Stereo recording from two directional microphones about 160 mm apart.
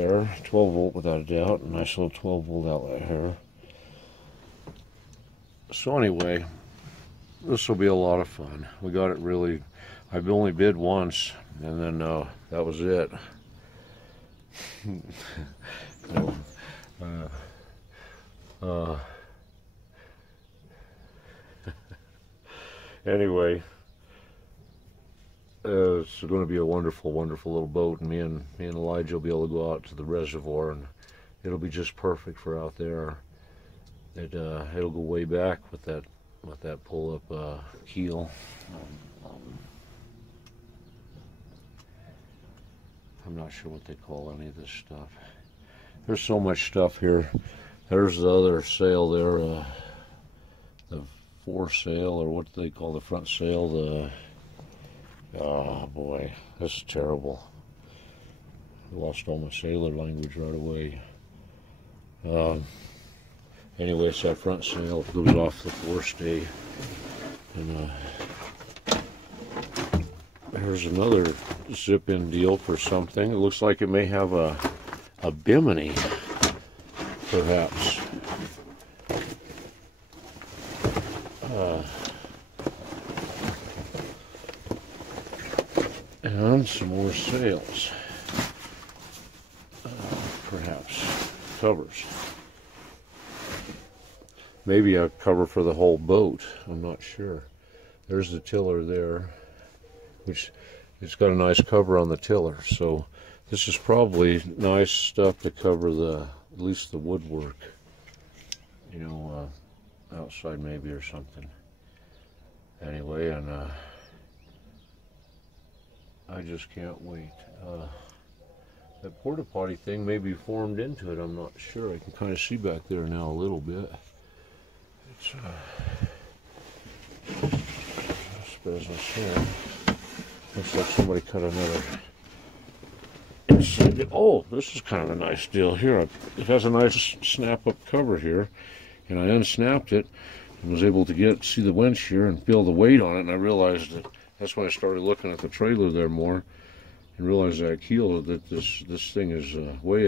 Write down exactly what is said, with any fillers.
There, twelve volt without a doubt, nice little twelve volt outlet here. So anyway, this will be a lot of fun. We got it really, I've only bid once, and then uh, that was it. so, uh, uh, anyway, uh, it's going to be a wonderful, wonderful little boat, and me and me and Elijah will be able to go out to the reservoir, and it'll be just perfect for out there. It uh, it'll go way back with that with that pull up uh, keel. I'm not sure what they call any of this stuff. There's so much stuff here. There's the other sail there, uh, the foresail, or what do they call the front sail? The oh boy, this is terrible. I lost all my sailor language right away. Um, anyway, it's that front sail goes off the forestay, and uh, there's another zip-in deal for something. It looks like it may have a a bimini, perhaps. Uh, and some more sails, uh, perhaps covers. Maybe a cover for the whole boat. I'm not sure. There's the tiller there, which it's got a nice cover on the tiller. So this is probably nice stuff to cover the at least the woodwork, you know, uh, outside maybe or something. Anyway, and uh, I just can't wait. Uh, that porta potty thing may be formed into it. I'm not sure. I can kind of see back there now a little bit. It's uh, this business here. Looks like somebody cut another. Oh, this is kind of a nice deal here. It has a nice snap-up cover here, and I unsnapped it and was able to get see the winch here and feel the weight on it. And I realized that that's when I started looking at the trailer there more, and realized that keel that this this thing is uh, way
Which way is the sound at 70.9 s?
40° right (ahead or behind).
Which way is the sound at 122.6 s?
40° right (ahead or behind).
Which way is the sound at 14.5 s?
5° right (ahead or behind).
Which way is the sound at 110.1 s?
10° right (ahead or behind).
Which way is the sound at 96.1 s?
35° right (ahead or behind).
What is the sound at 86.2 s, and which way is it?
Speech, 50° right (ahead or behind).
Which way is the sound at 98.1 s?
65° right (ahead or behind).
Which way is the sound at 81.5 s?
55° right (ahead or behind).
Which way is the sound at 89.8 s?
50° right (ahead or behind).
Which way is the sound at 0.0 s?
50° left (ahead or behind).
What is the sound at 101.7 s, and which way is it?
Speech, 20° right (ahead or behind).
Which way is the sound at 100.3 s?
80° right.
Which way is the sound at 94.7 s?
20° right (ahead or behind).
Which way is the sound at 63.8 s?
35° right (ahead or behind).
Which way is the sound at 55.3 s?
55° left (ahead or behind).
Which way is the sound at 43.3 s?
5° left (ahead or behind).